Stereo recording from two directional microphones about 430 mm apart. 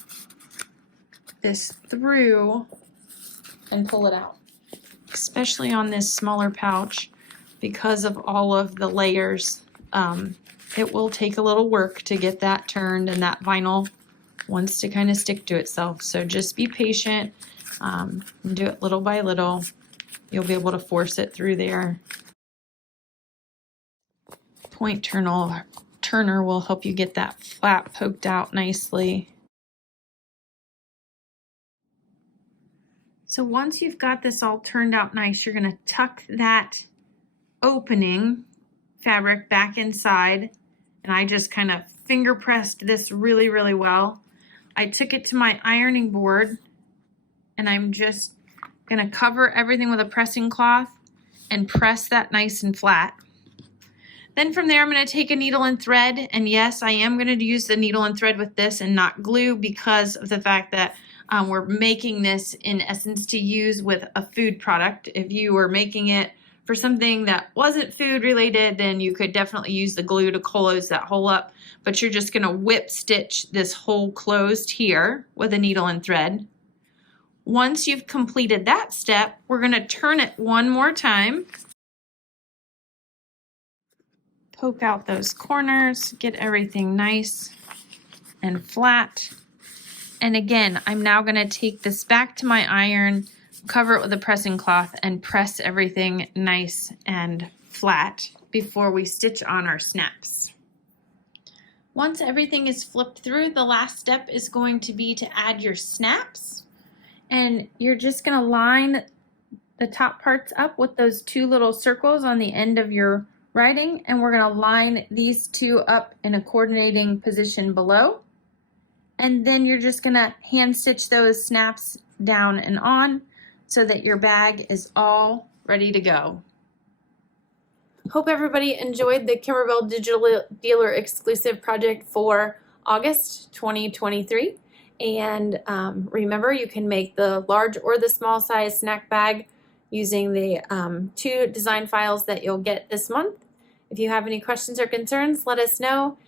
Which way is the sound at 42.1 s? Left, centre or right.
Centre.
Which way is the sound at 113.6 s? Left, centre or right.
Centre.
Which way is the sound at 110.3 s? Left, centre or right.
Centre.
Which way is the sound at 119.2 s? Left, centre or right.
Centre.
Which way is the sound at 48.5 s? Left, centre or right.
Centre.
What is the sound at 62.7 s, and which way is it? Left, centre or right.
Speech, centre.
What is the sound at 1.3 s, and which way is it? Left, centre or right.
Speech, centre.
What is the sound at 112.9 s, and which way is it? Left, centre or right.
Speech, left.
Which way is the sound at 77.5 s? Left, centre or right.
Centre.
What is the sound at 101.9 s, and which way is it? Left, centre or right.
A woman's voice, centre.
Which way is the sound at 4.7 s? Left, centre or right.
Centre.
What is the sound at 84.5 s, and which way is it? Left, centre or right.
A woman's voice, centre.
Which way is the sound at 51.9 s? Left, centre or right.
Centre.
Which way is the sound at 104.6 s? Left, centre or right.
Centre.